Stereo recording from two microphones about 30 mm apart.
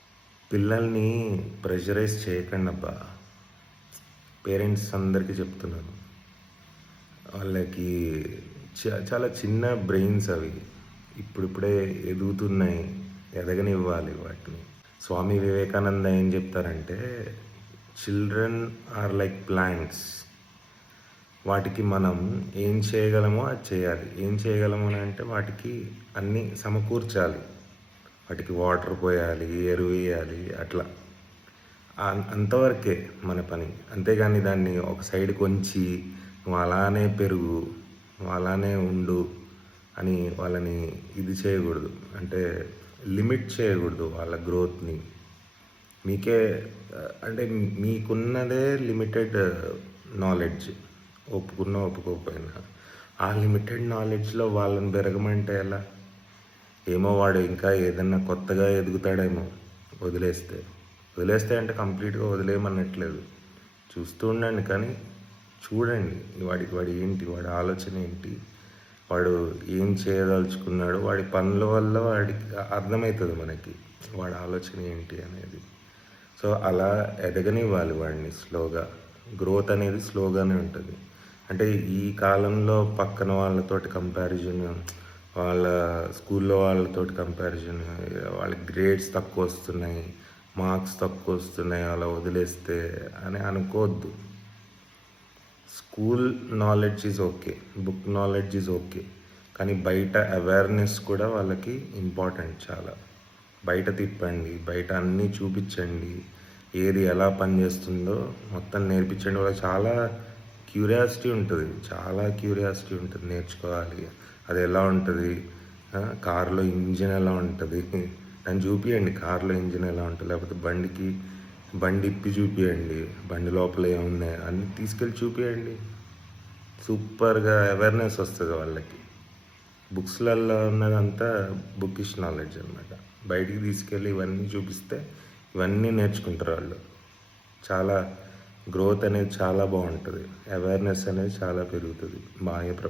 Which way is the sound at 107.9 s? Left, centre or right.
Centre.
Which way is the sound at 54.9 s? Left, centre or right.
Centre.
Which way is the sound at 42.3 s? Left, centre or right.
Centre.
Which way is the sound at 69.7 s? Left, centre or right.
Centre.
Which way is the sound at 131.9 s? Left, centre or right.
Right.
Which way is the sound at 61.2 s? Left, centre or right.
Right.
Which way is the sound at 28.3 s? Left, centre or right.
Left.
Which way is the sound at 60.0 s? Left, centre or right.
Centre.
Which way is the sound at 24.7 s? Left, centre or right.
Centre.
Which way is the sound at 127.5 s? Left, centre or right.
Centre.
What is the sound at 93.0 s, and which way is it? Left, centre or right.
Speech, centre.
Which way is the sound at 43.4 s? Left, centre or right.
Right.